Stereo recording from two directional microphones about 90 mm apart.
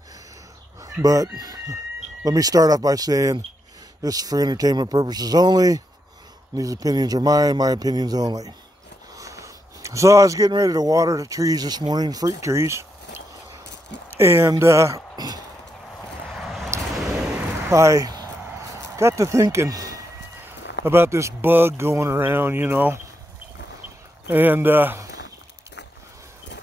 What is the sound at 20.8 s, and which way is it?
Speech, 25° right (ahead or behind).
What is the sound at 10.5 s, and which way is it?
Speech, 45° right (ahead or behind).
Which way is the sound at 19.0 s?
30° right (ahead or behind).